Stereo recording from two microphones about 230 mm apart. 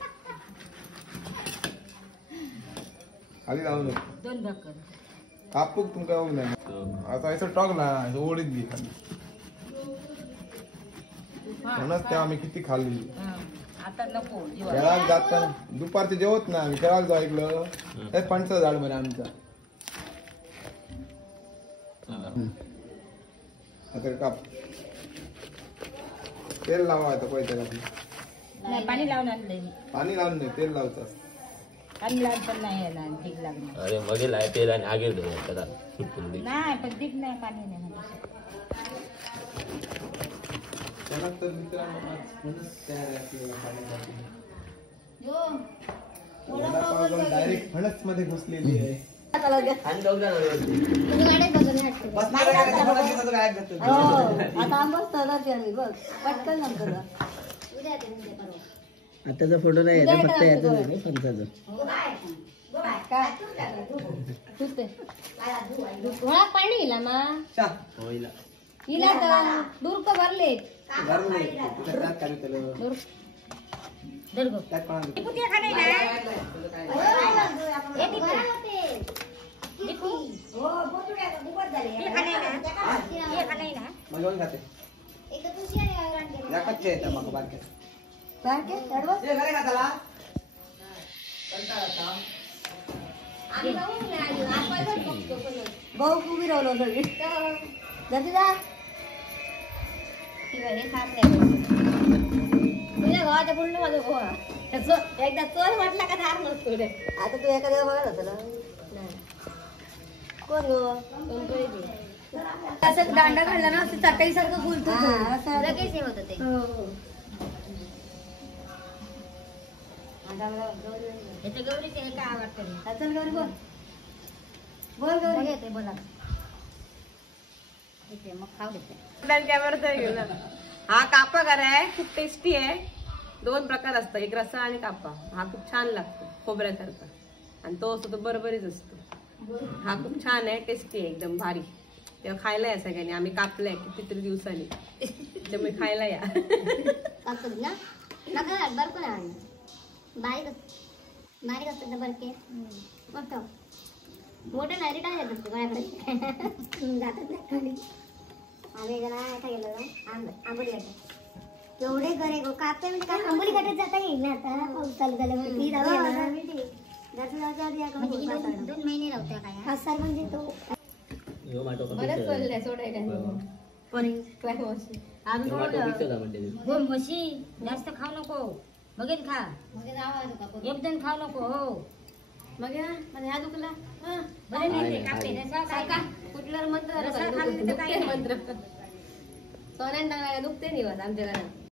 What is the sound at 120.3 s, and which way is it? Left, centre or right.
A woman's voice, centre.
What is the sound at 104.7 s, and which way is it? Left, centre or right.
A woman's voice, centre.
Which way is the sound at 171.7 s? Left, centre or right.
Centre.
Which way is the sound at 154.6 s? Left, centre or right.
Centre.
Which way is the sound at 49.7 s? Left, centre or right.
Centre.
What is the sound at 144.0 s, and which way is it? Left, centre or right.
A child's voice, centre.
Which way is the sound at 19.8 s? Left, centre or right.
Centre.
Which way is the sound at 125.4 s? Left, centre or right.
Centre.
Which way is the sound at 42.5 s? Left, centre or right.
Centre.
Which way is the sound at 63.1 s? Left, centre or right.
Centre.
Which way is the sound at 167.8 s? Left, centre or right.
Centre.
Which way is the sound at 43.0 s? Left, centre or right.
Centre.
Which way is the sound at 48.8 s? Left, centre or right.
Centre.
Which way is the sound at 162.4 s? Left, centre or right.
Centre.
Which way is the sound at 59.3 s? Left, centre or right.
Left.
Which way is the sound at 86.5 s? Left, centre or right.
Centre.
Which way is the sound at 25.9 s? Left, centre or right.
Centre.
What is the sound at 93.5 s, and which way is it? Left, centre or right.
A woman's voice, centre.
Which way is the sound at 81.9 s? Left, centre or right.
Centre.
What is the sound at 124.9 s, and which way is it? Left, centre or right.
A woman's voice, centre.